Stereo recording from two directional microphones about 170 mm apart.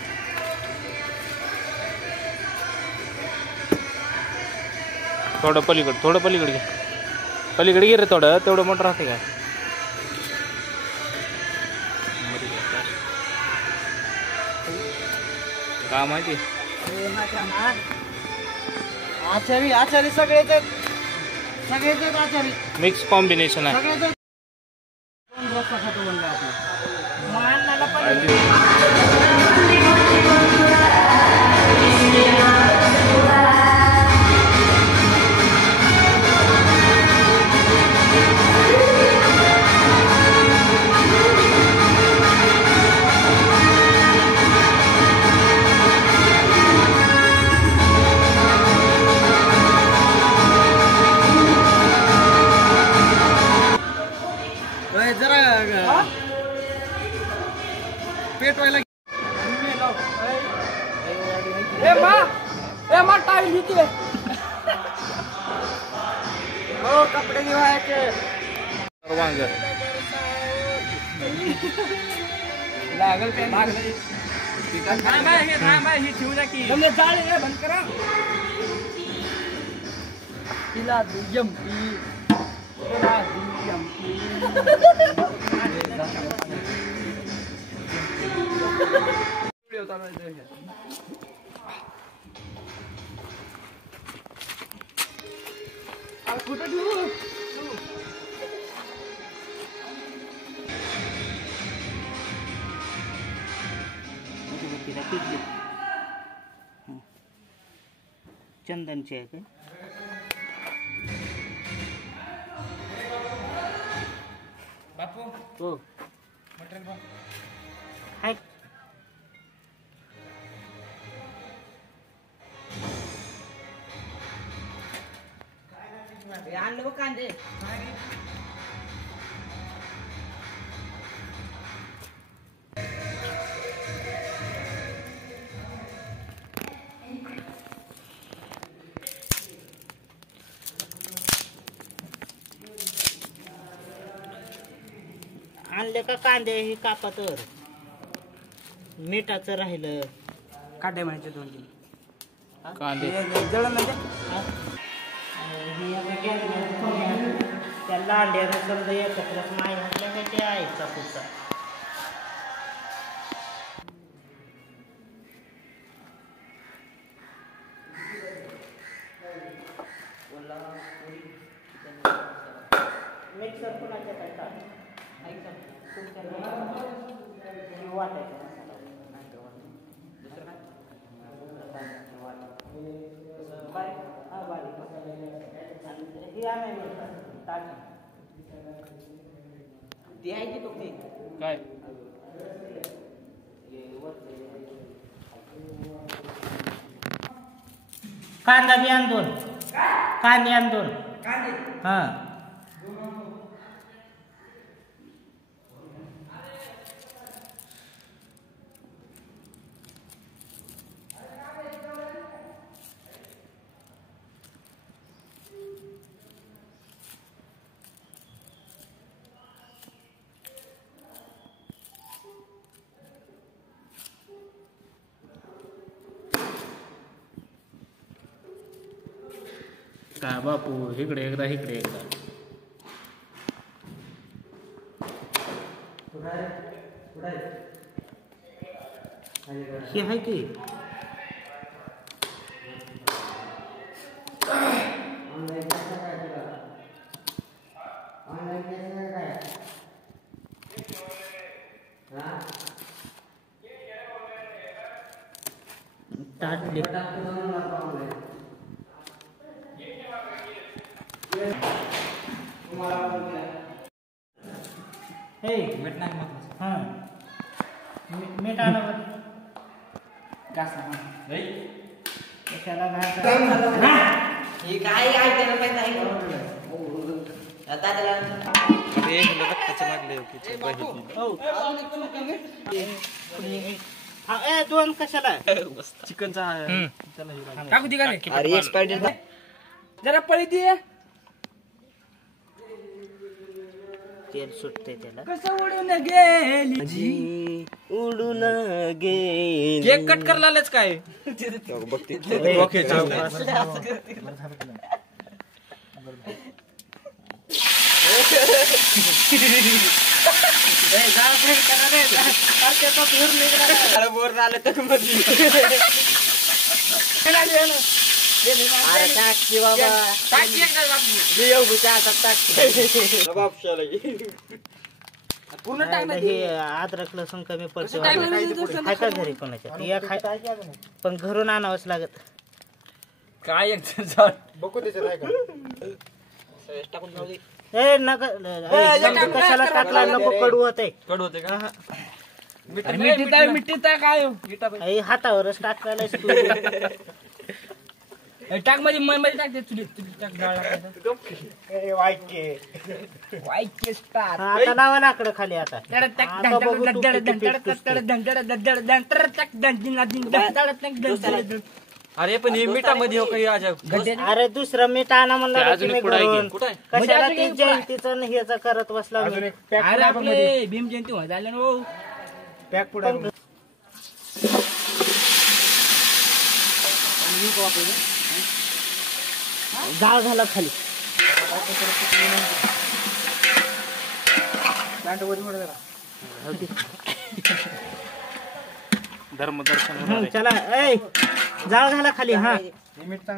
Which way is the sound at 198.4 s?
Centre (ahead or behind).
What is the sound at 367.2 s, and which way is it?
Speech, 15° left (ahead or behind).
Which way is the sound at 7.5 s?
10° left (ahead or behind).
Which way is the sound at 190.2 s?
Centre (ahead or behind).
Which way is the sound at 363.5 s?
35° right (ahead or behind).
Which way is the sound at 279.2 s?
45° left (ahead or behind).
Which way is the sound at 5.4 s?
5° left (ahead or behind).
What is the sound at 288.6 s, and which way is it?
A man's voice, 55° left (ahead or behind).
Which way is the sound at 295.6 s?
65° left (ahead or behind).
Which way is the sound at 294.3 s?
30° left (ahead or behind).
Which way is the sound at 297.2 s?
35° left (ahead or behind).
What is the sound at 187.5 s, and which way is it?
A man's voice, 15° left (ahead or behind).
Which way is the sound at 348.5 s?
35° right (ahead or behind).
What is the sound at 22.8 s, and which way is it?
Speech, 5° left (ahead or behind).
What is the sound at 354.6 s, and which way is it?
Speech, 10° left (ahead or behind).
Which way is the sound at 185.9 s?
15° left (ahead or behind).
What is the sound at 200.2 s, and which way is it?
Speech, centre (ahead or behind).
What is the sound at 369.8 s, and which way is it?
Speech, 45° right (ahead or behind).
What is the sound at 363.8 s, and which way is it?
Speech, 50° right (ahead or behind).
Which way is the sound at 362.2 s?
5° right (ahead or behind).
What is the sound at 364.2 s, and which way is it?
Speech, 5° right (ahead or behind).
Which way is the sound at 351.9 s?
40° left (ahead or behind).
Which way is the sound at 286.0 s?
15° left (ahead or behind).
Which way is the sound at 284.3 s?
35° left (ahead or behind).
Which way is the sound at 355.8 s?
40° right (ahead or behind).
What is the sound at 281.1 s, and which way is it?
Speech, 25° left (ahead or behind).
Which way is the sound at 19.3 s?
35° left (ahead or behind).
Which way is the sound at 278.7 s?
35° left (ahead or behind).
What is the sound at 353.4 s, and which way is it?
Speech, 35° right (ahead or behind).